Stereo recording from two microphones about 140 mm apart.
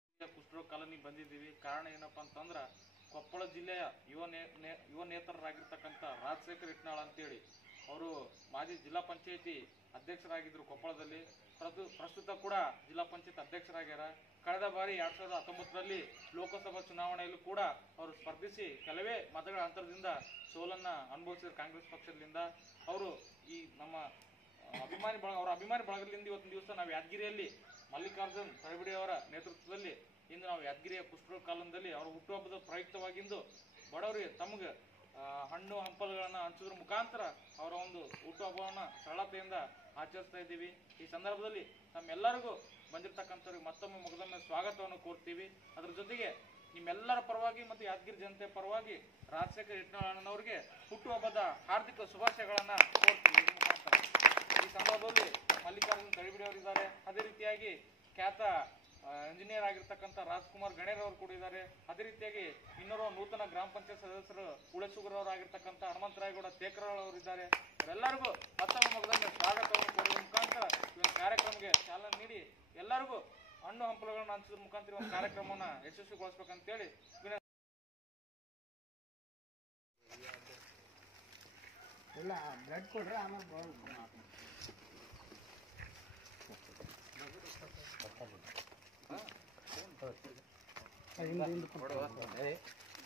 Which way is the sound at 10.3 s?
5° left (ahead or behind).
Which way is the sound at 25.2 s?
10° left (ahead or behind).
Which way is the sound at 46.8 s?
5° left (ahead or behind).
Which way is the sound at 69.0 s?
30° right (ahead or behind).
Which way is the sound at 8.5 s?
5° left (ahead or behind).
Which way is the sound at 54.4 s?
90° left.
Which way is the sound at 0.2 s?
5° left (ahead or behind).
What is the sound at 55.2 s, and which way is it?
Speech, 70° left (ahead or behind).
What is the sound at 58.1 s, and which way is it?
A man's voice, 10° left (ahead or behind).